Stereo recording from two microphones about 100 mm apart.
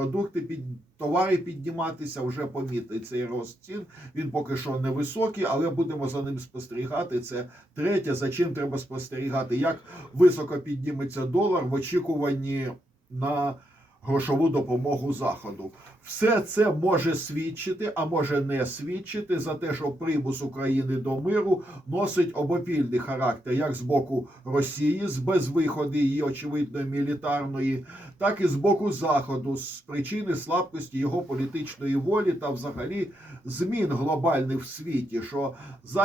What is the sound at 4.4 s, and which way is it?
Speech, 20° right (ahead or behind).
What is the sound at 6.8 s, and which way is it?
A man's voice, 20° right (ahead or behind).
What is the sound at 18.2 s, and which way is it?
Speech, 20° right (ahead or behind).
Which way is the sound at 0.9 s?
15° right (ahead or behind).